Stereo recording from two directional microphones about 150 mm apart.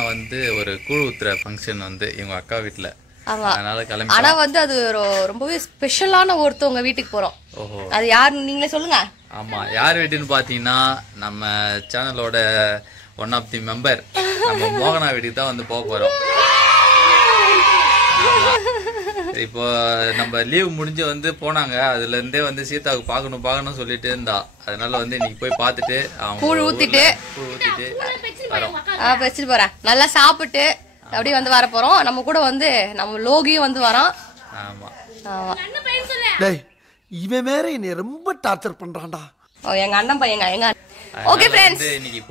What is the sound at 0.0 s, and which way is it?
Speech, centre (ahead or behind).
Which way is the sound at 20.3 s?
20° right (ahead or behind).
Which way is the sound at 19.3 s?
25° right (ahead or behind).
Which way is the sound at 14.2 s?
10° left (ahead or behind).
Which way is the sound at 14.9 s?
15° right (ahead or behind).